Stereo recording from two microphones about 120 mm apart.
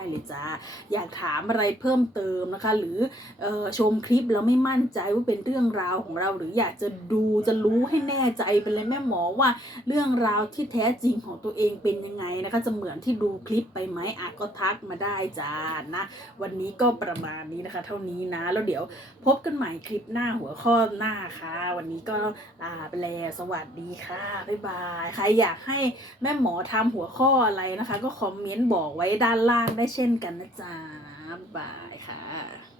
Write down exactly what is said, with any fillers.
เลยจ้าอยากถามอะไรเพิ่มเติมนะคะหรือเอ่อชมคลิปแล้วไม่มั่นใจว่าเป็นเรื่องราวของเราหรืออยากจะดูจะรู้ให้แน่ใจไปเลยแม่หมอว่าเรื่องราวที่แท้จริงของตัวเองเป็นยังไงนะคะจะเหมือนที่ดูคลิปไปไหมอาจก็ทักมาได้จ้านะวันนี้ก็ประมาณนี้นะคะเท่านี้นะแล้วเดี๋ยวพบกันใหม่คลิปหน้าหัวข้อหน้าค่ะวันนี้ก็ลาไปแล้วสวัสดีค่ะบ๊ายบายใครอยากให้แม่หมอทำหัวข้ออะไรนะคะก็คอมเมนต์บอกไว้ด้านล่างได้เช่นกันนะจ๊ะบ๊ายบายค่ะ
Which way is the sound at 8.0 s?
30° left (ahead or behind).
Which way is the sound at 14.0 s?
30° left (ahead or behind).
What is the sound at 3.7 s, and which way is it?
Speech, 30° left (ahead or behind).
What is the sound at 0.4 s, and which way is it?
Speech, 30° left (ahead or behind).